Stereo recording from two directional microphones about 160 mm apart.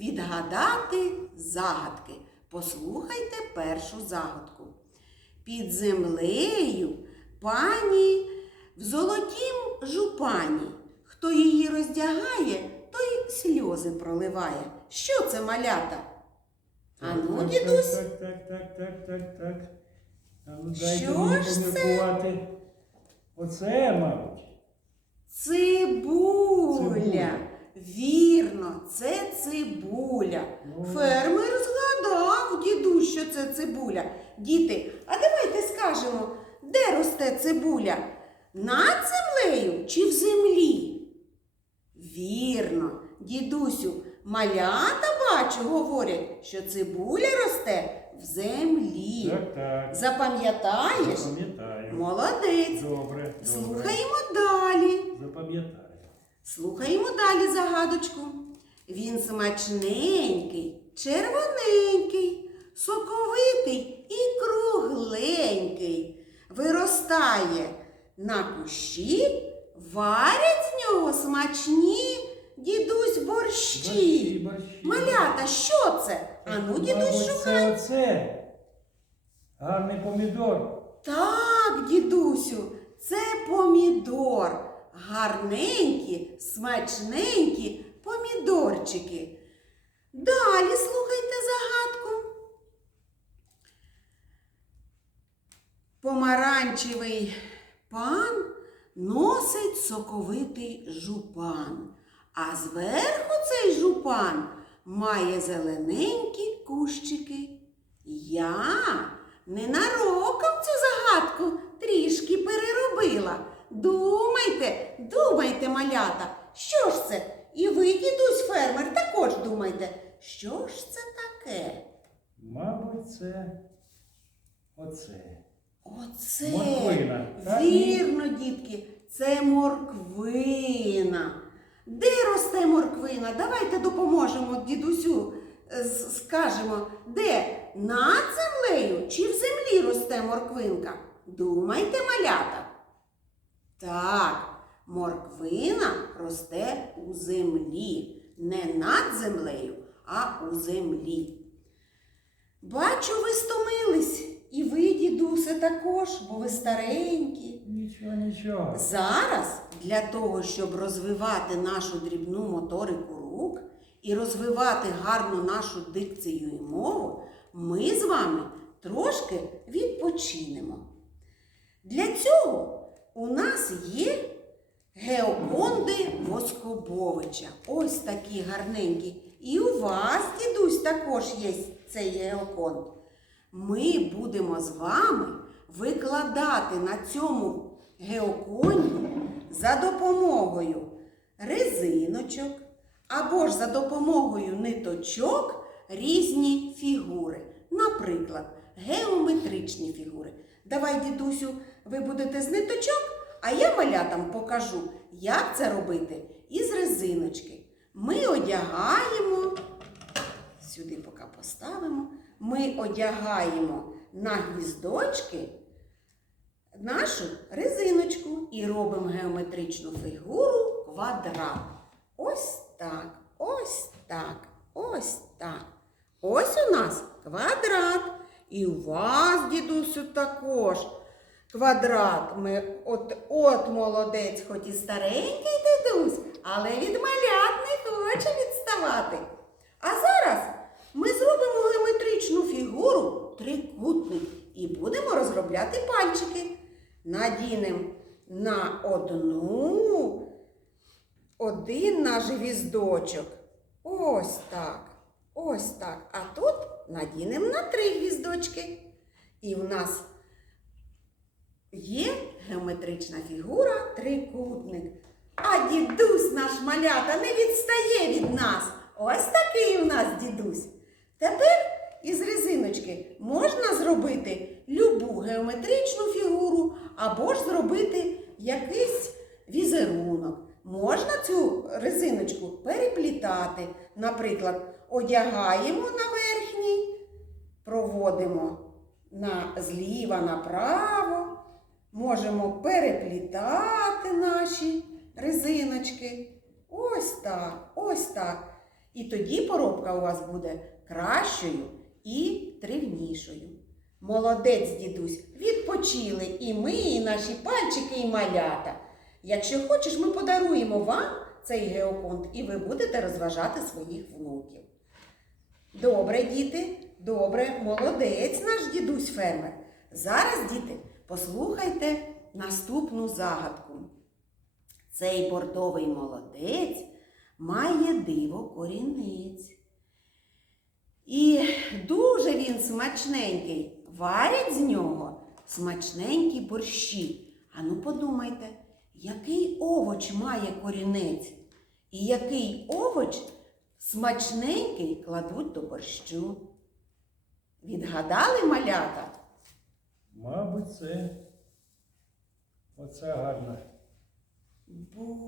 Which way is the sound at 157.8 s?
20° right (ahead or behind).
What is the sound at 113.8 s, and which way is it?
Speech, 5° left (ahead or behind).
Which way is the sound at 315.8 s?
10° left (ahead or behind).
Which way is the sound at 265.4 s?
10° left (ahead or behind).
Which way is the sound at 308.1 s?
5° left (ahead or behind).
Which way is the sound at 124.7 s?
20° right (ahead or behind).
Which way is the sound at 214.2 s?
10° left (ahead or behind).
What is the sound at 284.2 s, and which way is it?
A woman's voice, 10° left (ahead or behind).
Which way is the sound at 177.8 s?
5° left (ahead or behind).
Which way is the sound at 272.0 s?
10° left (ahead or behind).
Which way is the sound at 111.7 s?
5° left (ahead or behind).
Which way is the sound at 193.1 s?
5° left (ahead or behind).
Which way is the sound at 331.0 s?
10° left (ahead or behind).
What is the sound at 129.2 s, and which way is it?
A woman's voice, 5° left (ahead or behind).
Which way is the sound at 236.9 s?
10° left (ahead or behind).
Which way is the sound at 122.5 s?
20° right (ahead or behind).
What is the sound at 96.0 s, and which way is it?
A woman's voice, 5° left (ahead or behind).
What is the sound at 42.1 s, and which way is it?
A woman's voice, 5° left (ahead or behind).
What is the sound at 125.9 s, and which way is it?
A woman's voice, centre (ahead or behind).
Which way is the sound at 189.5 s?
5° left (ahead or behind).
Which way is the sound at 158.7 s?
Centre (ahead or behind).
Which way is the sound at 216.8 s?
5° left (ahead or behind).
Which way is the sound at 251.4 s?
10° left (ahead or behind).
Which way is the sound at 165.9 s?
5° left (ahead or behind).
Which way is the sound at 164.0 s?
5° left (ahead or behind).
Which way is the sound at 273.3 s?
10° left (ahead or behind).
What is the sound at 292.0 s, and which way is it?
A woman's voice, 10° left (ahead or behind).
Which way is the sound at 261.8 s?
10° left (ahead or behind).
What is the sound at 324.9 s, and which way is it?
A man's voice, 10° left (ahead or behind).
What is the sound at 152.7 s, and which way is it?
A man's voice, 5° left (ahead or behind).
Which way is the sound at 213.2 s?
5° left (ahead or behind).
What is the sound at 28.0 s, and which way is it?
A woman's voice, 5° left (ahead or behind).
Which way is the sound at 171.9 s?
5° left (ahead or behind).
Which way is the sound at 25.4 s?
5° left (ahead or behind).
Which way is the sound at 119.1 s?
5° left (ahead or behind).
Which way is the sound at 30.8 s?
5° left (ahead or behind).